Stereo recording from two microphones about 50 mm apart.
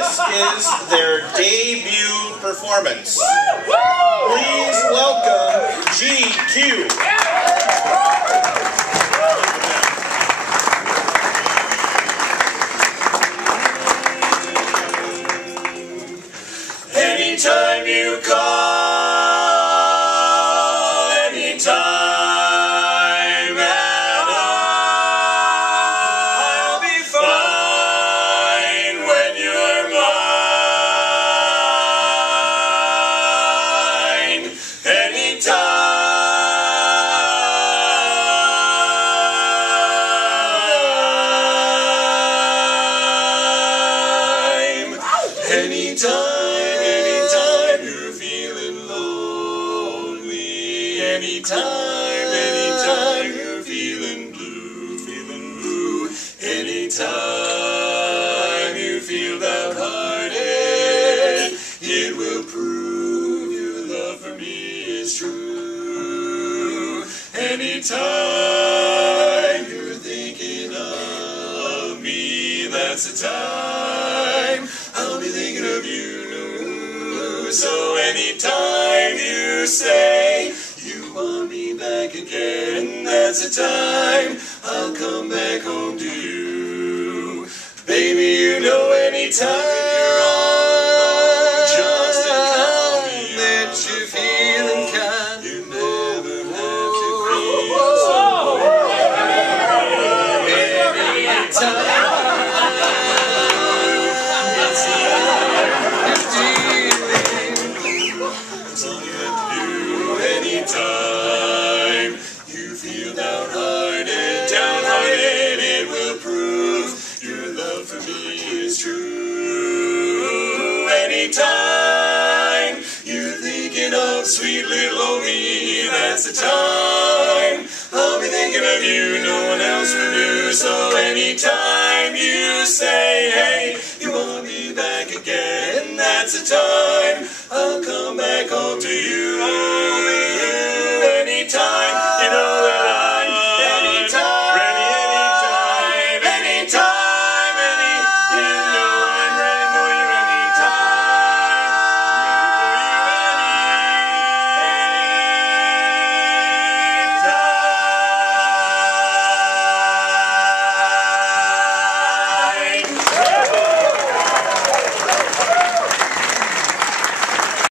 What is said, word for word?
This is their debut performance. Please welcome G Q. Anytime you call, anytime at all, I'll be fine when you're mine. Anytime, anytime. Anytime, anytime you're feeling blue, feeling blue. Anytime you feel downhearted, it will prove your love for me is true. Anytime you're thinking of me, that's the time I'll be thinking of you. So anytime you say you want me back again, that's the time I'll come back home to you. Baby, you know anytime you're on, just to call me that you're feeling kind. You never have to feel so anytime. That's all you have to do. Anytime you feel downhearted, downhearted, it will prove your love for me is true. Anytime you're thinking of sweet little old me, that's the time I'll be thinking of you, no one else will do. So anytime you say, hey, you want me back again, that's the time I'll come back home to you. Anytime, you know that I'm anytime, ready anytime, anytime, any, you know I'm ready for you anytime, ready for you anytime.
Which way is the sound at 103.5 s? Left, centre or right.
Centre.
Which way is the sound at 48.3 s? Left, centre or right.
Centre.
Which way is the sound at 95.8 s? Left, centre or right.
Centre.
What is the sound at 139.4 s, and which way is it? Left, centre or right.
Music, centre.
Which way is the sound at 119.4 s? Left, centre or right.
Centre.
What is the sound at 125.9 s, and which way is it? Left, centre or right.
A capella, centre.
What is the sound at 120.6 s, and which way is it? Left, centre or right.
A capella, centre.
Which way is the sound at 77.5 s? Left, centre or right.
Centre.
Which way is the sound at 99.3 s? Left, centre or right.
Centre.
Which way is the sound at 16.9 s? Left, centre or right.
Centre.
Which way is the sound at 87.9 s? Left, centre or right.
Centre.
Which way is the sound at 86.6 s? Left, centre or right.
Centre.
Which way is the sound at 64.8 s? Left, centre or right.
Centre.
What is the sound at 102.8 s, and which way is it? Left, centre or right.
Music, centre.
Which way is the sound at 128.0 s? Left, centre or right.
Centre.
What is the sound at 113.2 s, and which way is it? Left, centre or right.
Music, centre.